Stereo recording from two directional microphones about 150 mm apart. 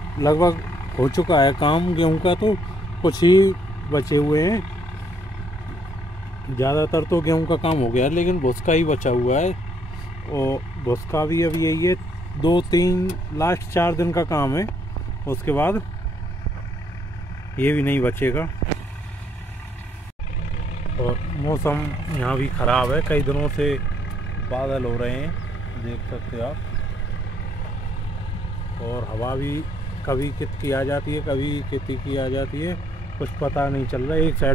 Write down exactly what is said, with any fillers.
लगभग हो चुका है काम गेहूं का, तो कुछ ही बचे हुए हैं। ज़्यादातर तो गेहूं का काम हो गया, लेकिन भुसका ही बचा हुआ है। और भुसका भी अभी यही है, दो तीन लास्ट चार दिन का काम है, उसके बाद ये भी नहीं बचेगा। और मौसम यहाँ भी ख़राब है, कई दिनों से बादल हो रहे हैं, देख सकते हो आप। और हवा भी कभी कितनी आ जाती है, कभी कितनी की आ जाती है, कुछ पता नहीं चल रहा है। एक साइड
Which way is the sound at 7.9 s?
55° left (ahead or behind).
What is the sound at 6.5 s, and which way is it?
Speech, 20° left (ahead or behind).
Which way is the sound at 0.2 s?
25° left (ahead or behind).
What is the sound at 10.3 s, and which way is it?
Speech, 20° left (ahead or behind).